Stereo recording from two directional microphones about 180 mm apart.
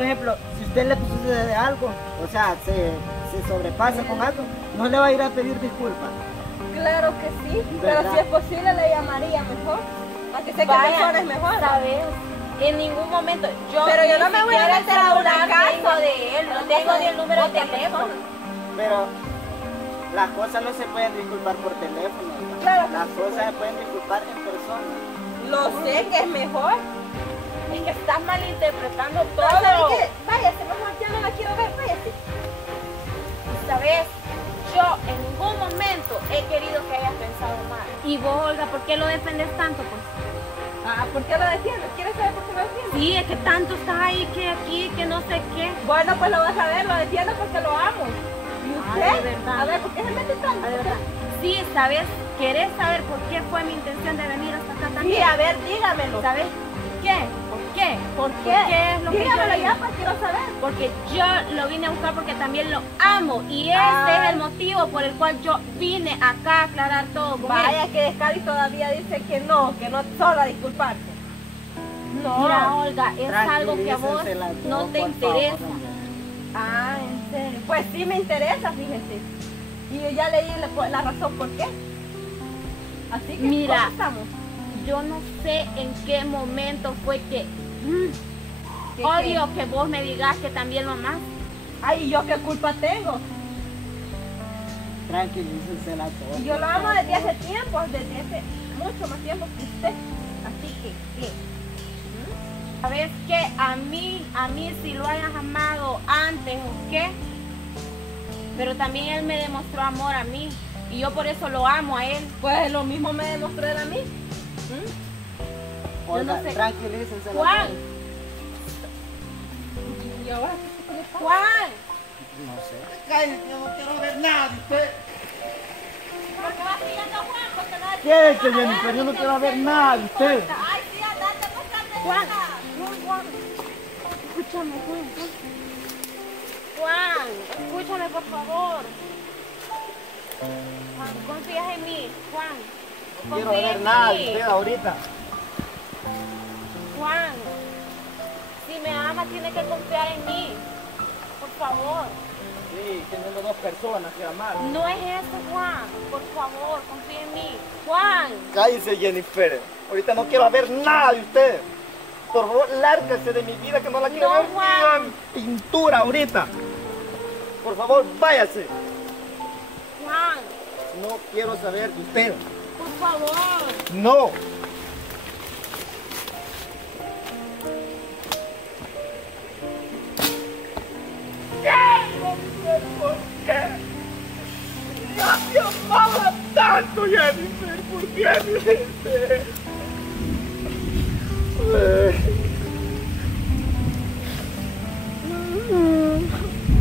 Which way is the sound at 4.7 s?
5° left (ahead or behind).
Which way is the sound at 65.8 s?
5° right (ahead or behind).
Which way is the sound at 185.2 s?
15° left (ahead or behind).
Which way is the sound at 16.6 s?
10° right (ahead or behind).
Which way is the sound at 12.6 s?
10° right (ahead or behind).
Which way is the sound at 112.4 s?
15° left (ahead or behind).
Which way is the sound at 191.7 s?
5° left (ahead or behind).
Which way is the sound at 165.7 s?
10° left (ahead or behind).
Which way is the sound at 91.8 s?
5° left (ahead or behind).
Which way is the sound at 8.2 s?
20° left (ahead or behind).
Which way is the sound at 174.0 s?
5° left (ahead or behind).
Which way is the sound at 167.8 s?
15° left (ahead or behind).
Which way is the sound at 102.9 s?
5° right (ahead or behind).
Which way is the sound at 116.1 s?
10° right (ahead or behind).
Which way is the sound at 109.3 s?
5° right (ahead or behind).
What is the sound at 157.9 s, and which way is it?
Speech, 5° right (ahead or behind).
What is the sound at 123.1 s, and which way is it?
Speech, 45° left (ahead or behind).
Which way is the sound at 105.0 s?
5° right (ahead or behind).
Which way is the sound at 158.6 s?
15° left (ahead or behind).